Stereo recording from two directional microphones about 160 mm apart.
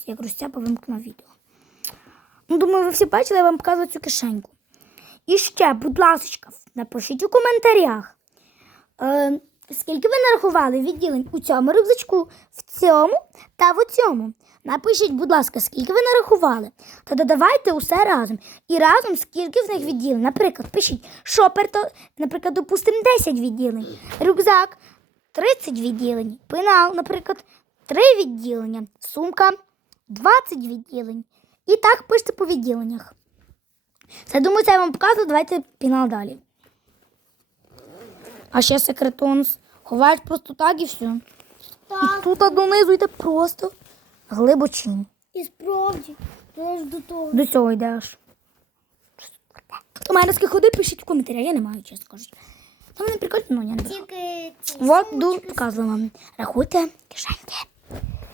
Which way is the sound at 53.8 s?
5° left (ahead or behind).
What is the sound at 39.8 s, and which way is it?
Speech, 30° right (ahead or behind).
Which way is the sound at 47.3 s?
15° right (ahead or behind).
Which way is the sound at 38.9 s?
20° right (ahead or behind).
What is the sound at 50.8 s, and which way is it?
Speech, 30° right (ahead or behind).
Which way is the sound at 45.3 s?
60° left (ahead or behind).